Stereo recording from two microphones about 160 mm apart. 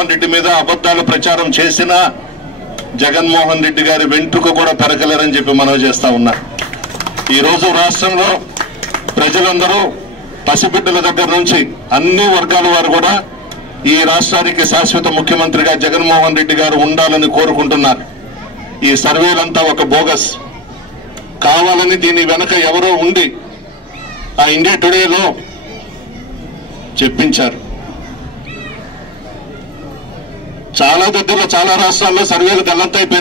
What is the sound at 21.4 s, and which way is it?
Speech, 30° right (ahead or behind).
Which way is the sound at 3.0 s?
35° right (ahead or behind).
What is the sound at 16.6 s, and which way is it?
A man's voice, 35° right (ahead or behind).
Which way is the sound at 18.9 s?
30° right (ahead or behind).